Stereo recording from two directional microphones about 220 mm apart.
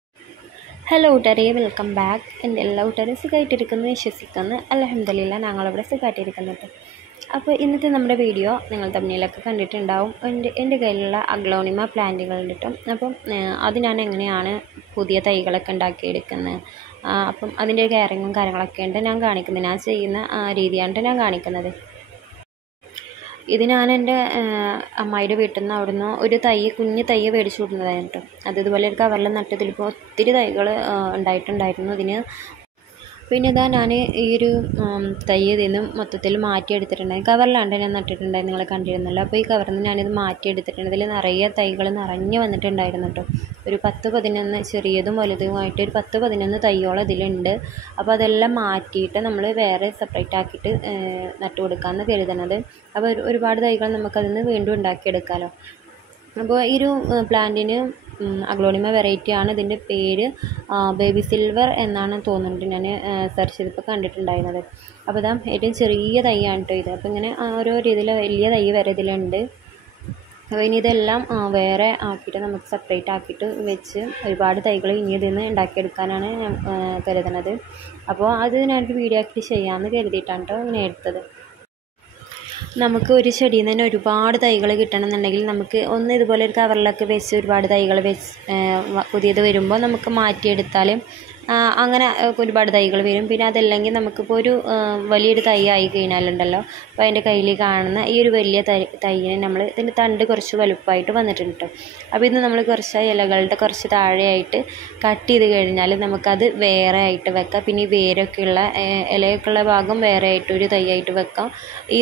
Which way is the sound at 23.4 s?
15° right (ahead or behind).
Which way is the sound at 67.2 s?
20° right (ahead or behind).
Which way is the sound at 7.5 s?
15° right (ahead or behind).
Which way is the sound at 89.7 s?
15° right (ahead or behind).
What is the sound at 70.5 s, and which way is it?
Speech, 15° right (ahead or behind).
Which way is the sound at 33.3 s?
20° right (ahead or behind).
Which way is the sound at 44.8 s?
15° right (ahead or behind).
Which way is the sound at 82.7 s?
15° right (ahead or behind).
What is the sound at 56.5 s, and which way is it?
A woman's voice, 15° right (ahead or behind).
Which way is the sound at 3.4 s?
15° right (ahead or behind).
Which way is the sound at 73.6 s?
20° right (ahead or behind).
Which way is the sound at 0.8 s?
25° right (ahead or behind).